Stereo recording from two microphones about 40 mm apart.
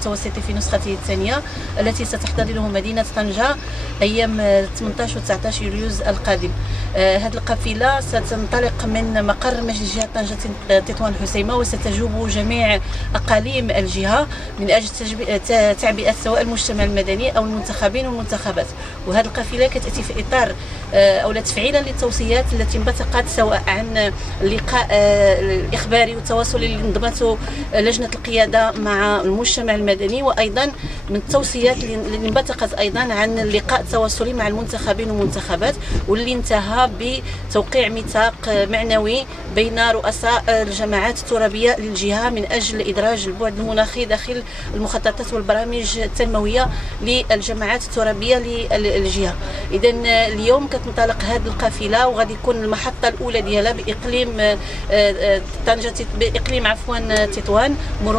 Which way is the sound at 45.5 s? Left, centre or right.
Centre.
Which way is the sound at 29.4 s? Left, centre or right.
Right.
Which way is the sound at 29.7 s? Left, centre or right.
Centre.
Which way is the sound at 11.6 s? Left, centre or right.
Right.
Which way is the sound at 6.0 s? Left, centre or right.
Centre.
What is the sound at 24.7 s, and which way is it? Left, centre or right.
Speech, right.